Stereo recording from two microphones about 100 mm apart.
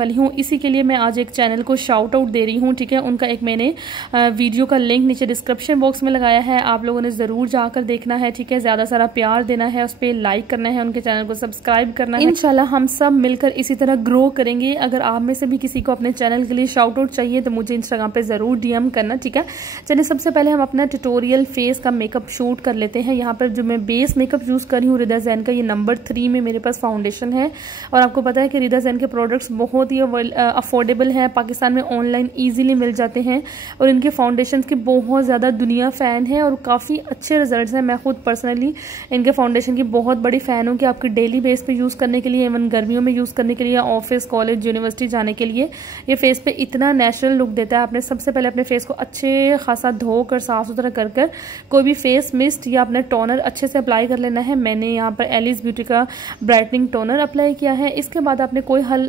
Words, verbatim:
वाली हूँ। इसी के लिए मैं आज एक चैनल को शाउट आउट दे रही हूँ, ठीक है। उनका एक मैंने वीडियो का लिंक नीचे डिस्क्रिप्शन बॉक्स में लगाया है, आप लोगों ने ज़रूर जाकर देखना है, ठीक है। ज़्यादा सारा प्यार देना है, उस पर लाइक करना है, उनके चैनल को सब्सक्राइब करना है। इंशाल्लाह हम सब मिलकर इसी तरह ग्रो करेंगे। अगर आप में से भी किसी को अपने चैनल के लिए शाउट आउट चाहिए तो मुझे इंस्टाग्राम पर ज़रूर डी एम करना, ठीक है। चलिए सबसे पहले हम अपना ट्यूटोरियल फेस का मेकअप शूट कर लेते हैं। यहाँ पर जो मैं बेस मेकअप यूज़ कर रही हूँ रिदा ज़ैन का, ये नंबर थ्री में मेरे पास फाउंडेशन है। और आपको पता है कि रिदा ज़ैन के प्रोडक्ट्स बहुत ही अफोर्डेबल है, पाकिस्तान में ऑनलाइन इजीली मिल जाते हैं और इनके फाउंडेशन की बहुत ज़्यादा दुनिया फ़ैन है और काफ़ी अच्छे रिजल्ट्स हैं। मैं खुद पर्सनली इनके फाउंडेशन की बहुत बड़ी फ़ैन हूँ कि आपके डेली बेस पे यूज़ करने के लिए, इवन गर्मियों में यूज़ करने के लिए, ऑफिस कॉलेज यूनिवर्सिटी जाने के लिए ये फेस पे इतना नेचुरल लुक देता है। आपने सबसे पहले अपने फेस को अच्छे खासा धोकर साफ सुथरा कर कर कोई भी फेस मिस्ट या अपना टोनर अच्छे से अप्लाई कर लेना है। मैंने यहाँ पर एलिस ब्यूटी का ब्राइटनिंग टोनर अप्लाई किया है। इसके बाद आपने कोई हल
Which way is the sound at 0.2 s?
55° right (ahead or behind).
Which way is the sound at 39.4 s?
30° right (ahead or behind).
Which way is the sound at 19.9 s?
35° right (ahead or behind).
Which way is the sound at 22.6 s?
45° right (ahead or behind).